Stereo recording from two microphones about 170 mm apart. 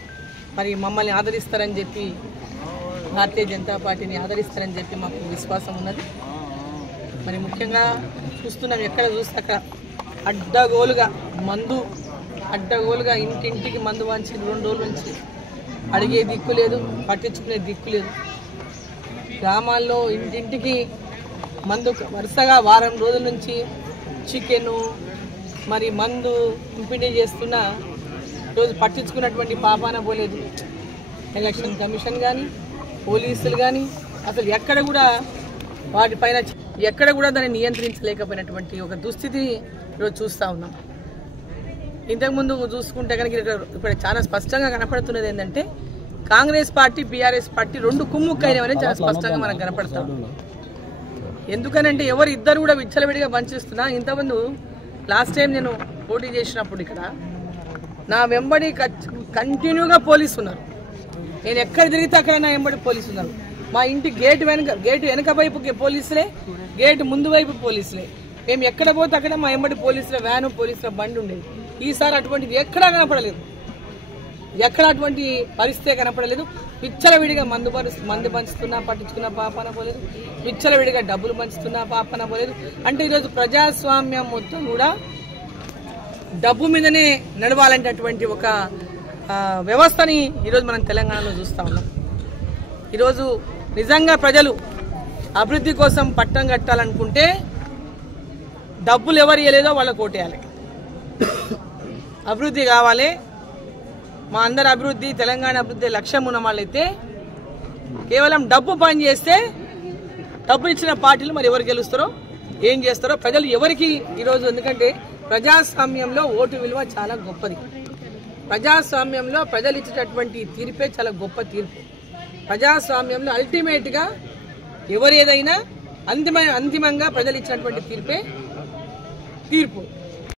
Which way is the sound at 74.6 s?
30° right (ahead or behind).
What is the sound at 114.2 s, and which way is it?
A man's voice, 30° right (ahead or behind).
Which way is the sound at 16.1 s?
30° right (ahead or behind).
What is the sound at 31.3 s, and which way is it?
A man's voice, 35° right (ahead or behind).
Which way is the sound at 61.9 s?
30° right (ahead or behind).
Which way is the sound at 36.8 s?
5° right (ahead or behind).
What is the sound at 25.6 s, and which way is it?
A man's voice, 30° right (ahead or behind).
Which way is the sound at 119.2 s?
20° right (ahead or behind).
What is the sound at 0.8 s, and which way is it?
Speech, 35° right (ahead or behind).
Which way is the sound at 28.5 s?
30° right (ahead or behind).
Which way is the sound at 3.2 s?
35° right (ahead or behind).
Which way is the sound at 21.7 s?
30° right (ahead or behind).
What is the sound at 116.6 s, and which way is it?
Speech, 30° right (ahead or behind).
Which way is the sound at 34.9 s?
35° right (ahead or behind).